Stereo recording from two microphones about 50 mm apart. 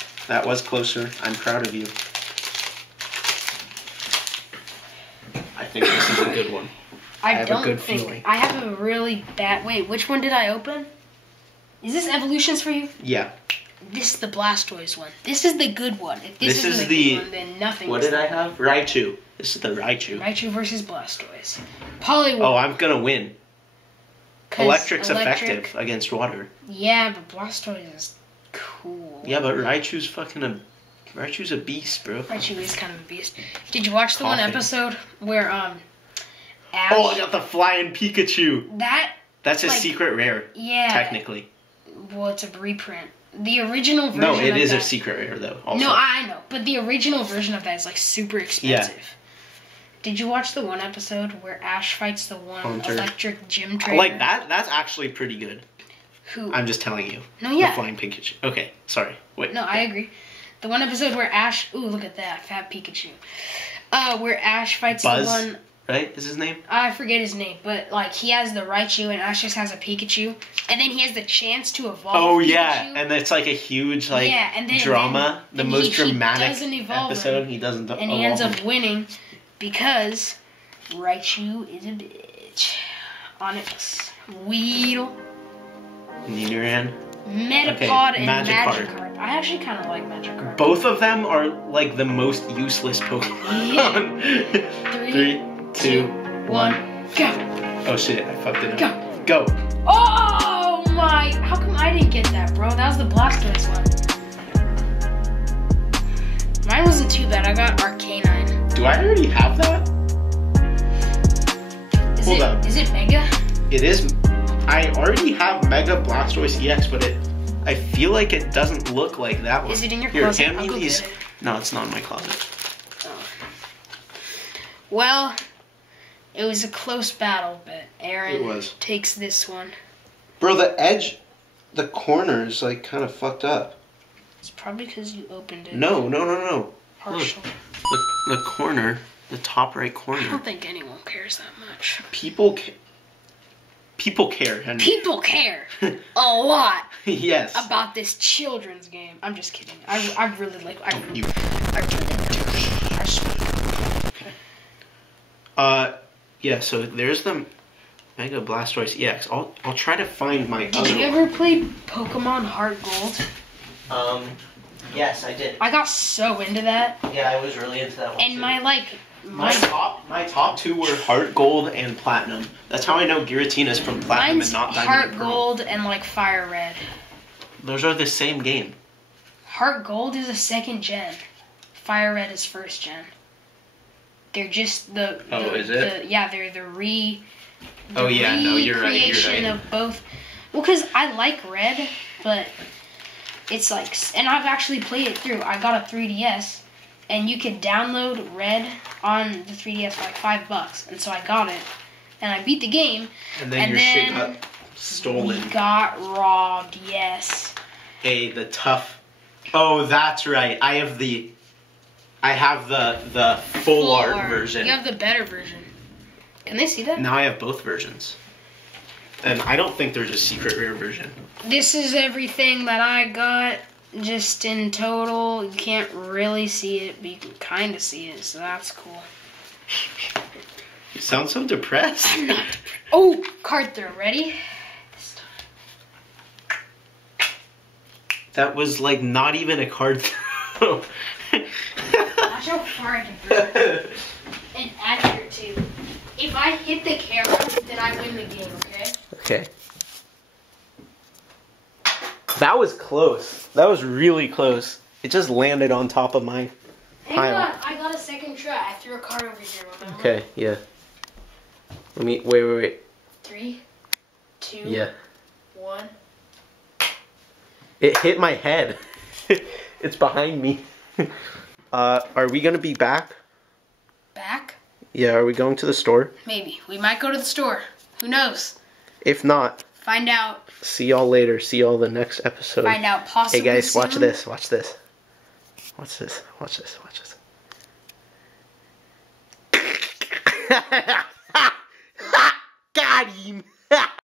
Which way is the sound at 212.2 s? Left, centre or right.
Centre.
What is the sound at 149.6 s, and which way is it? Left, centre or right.
Speech, centre.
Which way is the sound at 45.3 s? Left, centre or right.
Centre.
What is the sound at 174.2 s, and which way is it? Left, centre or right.
Speech, centre.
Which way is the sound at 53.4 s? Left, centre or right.
Right.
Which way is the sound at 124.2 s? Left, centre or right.
Right.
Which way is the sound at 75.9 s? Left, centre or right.
Centre.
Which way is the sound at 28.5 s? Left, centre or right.
Centre.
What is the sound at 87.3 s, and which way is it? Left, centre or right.
Speech, centre.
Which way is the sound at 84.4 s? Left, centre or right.
Right.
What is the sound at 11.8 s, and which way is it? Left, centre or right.
A woman's voice, centre.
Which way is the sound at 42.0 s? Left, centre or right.
Centre.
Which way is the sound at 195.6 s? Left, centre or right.
Centre.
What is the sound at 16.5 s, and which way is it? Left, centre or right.
Speech, left.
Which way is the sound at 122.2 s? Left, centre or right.
Right.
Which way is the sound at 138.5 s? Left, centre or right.
Centre.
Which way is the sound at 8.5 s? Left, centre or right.
Centre.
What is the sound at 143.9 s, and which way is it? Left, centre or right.
Speech, centre.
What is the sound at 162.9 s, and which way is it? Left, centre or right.
Speech, centre.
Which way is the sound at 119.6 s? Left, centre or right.
Right.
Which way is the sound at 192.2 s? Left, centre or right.
Centre.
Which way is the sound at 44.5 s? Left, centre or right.
Centre.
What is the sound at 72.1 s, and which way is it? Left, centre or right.
A man's voice, left.